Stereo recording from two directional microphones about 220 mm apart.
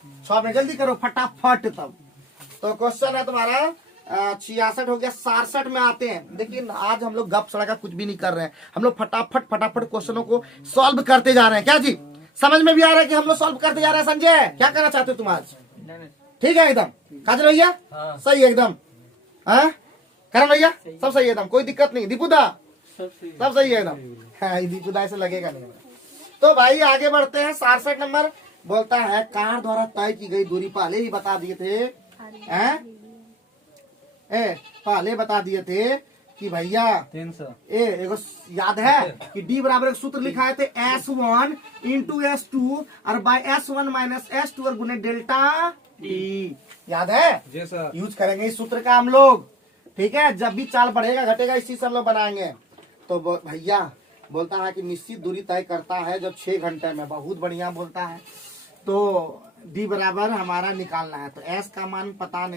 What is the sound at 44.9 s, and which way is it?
Speech, 15° right (ahead or behind).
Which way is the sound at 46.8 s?
20° right (ahead or behind).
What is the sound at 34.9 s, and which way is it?
Speech, 15° right (ahead or behind).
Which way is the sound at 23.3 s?
5° right (ahead or behind).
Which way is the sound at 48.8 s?
15° right (ahead or behind).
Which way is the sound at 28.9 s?
20° right (ahead or behind).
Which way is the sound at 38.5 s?
15° right (ahead or behind).